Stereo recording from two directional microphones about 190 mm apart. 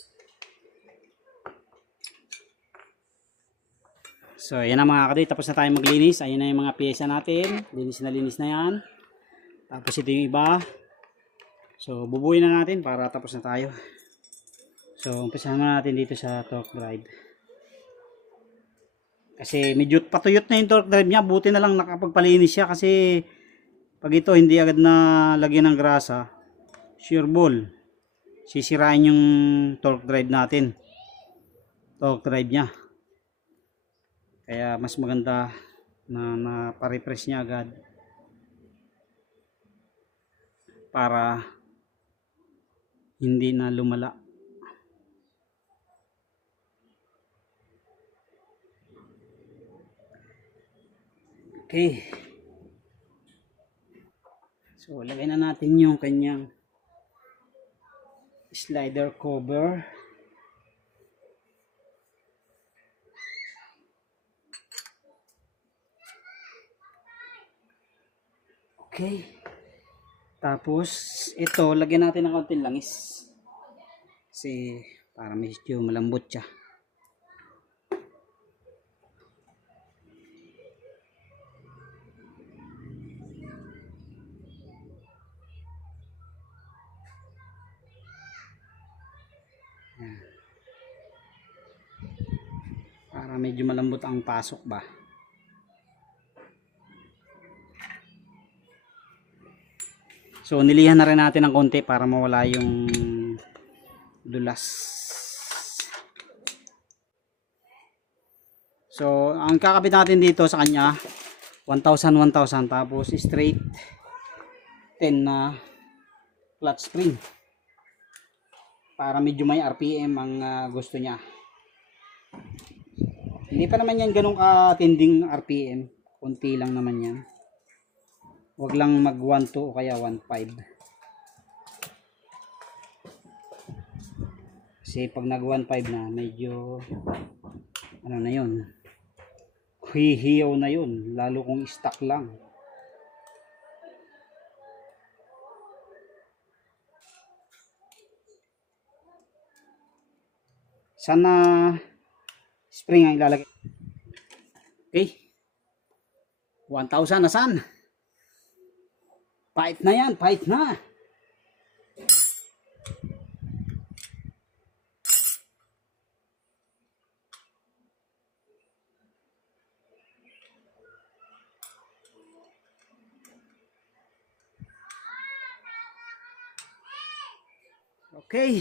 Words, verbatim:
So ayan na mga kadoy, tapos na tayo maglinis. Ayan na yung mga pyesa natin, linis na linis na yan. Tapos ito yung iba. So bubuin na natin para tapos na tayo. So umpisahan na natin dito sa torque drive. Kasi medyo patuyot na yung torque drive niya. Buti na lang nakapagpalinis siya kasi pag ito hindi agad na lagyan ng grasa, sure ball, sisirain yung torque drive natin. Torque drive niya. Kaya mas maganda na na-refresh niya agad para hindi na lumala. Okay. So lagay na natin yung kanyang slider cover. Okay. Tapos ito lagyan natin ng konting langis. Kasi para medyo malambot siya. Para medyo malambot ang pasok ba. So nilihan na rin natin ng konti para mawala yung dulas. So ang kakabit natin dito sa kanya one thousand one thousand, tapos straight ten na clutch spring para medyo may R P M ang uh, gusto niya. Hindi pa naman yan ganun katinding R P M, konti lang naman yan. Huwag lang mag one two o kaya one five. Kasi pag nag one five na, medyo ano na yun, hihiyaw na yun, lalo kung stock lang. Sana spring ang ilalagay. Okay, one thousand na san? Pahit na yan, pahit na. Okay.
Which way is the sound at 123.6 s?
55° left (ahead or behind).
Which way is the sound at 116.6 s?
55° left (ahead or behind).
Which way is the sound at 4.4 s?
65° left (ahead or behind).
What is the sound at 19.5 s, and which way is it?
Speech, 55° left (ahead or behind).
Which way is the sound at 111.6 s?
55° left (ahead or behind).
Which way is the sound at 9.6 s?
45° left (ahead or behind).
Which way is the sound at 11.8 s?
35° left (ahead or behind).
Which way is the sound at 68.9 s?
60° left (ahead or behind).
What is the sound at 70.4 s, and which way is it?
Speech, 65° left (ahead or behind).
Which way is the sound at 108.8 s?
65° left (ahead or behind).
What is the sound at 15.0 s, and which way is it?
Speech, 50° left (ahead or behind).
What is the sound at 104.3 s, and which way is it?
A man's voice, 65° left (ahead or behind).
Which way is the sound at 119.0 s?
55° left (ahead or behind).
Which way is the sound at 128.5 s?
55° left (ahead or behind).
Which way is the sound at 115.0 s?
60° left (ahead or behind).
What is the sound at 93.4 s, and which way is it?
A man's voice, 65° left (ahead or behind).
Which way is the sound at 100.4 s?
60° left (ahead or behind).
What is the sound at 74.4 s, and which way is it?
Speech, 60° left (ahead or behind).